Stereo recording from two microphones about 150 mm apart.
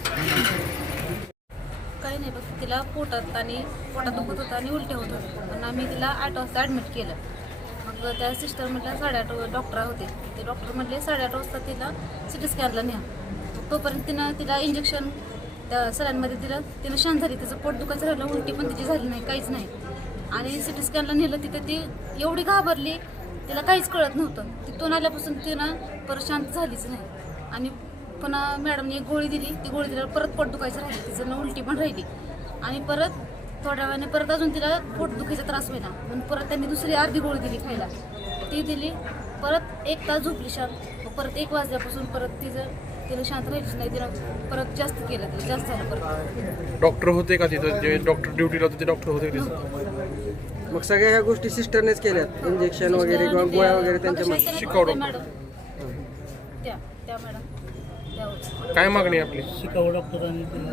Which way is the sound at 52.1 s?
20° right (ahead or behind).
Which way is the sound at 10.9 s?
5° right (ahead or behind).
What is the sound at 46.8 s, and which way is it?
Speech, 5° right (ahead or behind).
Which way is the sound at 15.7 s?
10° right (ahead or behind).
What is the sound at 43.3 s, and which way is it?
Speech, 10° right (ahead or behind).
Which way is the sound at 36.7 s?
10° right (ahead or behind).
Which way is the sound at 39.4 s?
10° right (ahead or behind).